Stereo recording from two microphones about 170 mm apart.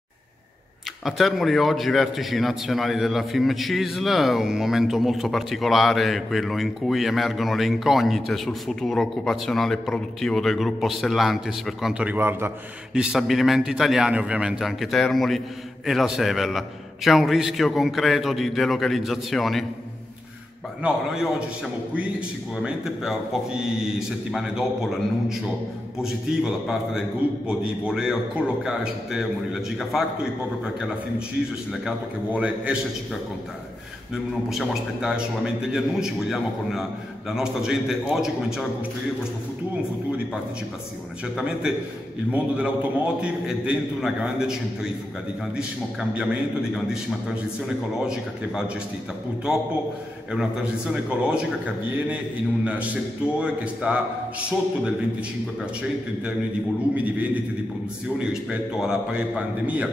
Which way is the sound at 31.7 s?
5° right (ahead or behind).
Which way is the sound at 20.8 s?
5° right (ahead or behind).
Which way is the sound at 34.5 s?
Centre (ahead or behind).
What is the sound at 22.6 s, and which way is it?
A man's voice, 5° right (ahead or behind).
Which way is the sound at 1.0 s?
Centre (ahead or behind).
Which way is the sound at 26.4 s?
5° right (ahead or behind).